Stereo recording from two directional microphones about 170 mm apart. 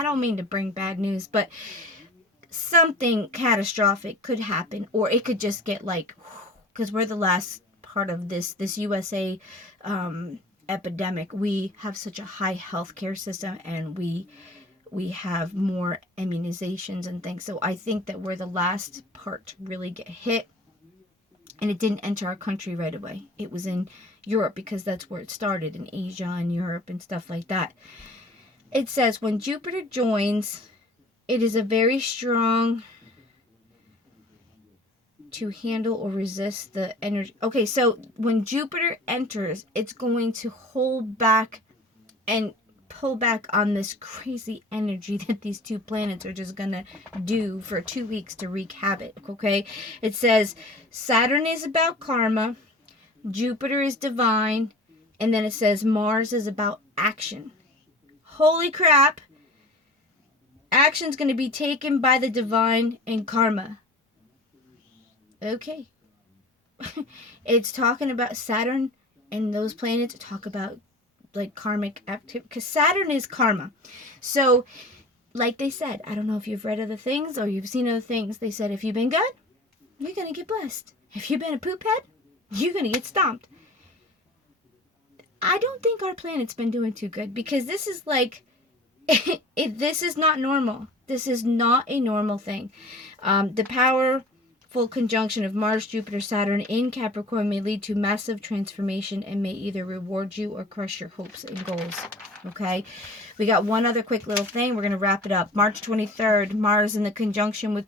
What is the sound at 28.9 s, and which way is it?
Speech, 30° right (ahead or behind).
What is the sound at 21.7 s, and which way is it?
Speech, 45° right (ahead or behind).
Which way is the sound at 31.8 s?
35° right (ahead or behind).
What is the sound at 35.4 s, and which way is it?
Speech, 35° right (ahead or behind).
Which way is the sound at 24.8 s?
40° right (ahead or behind).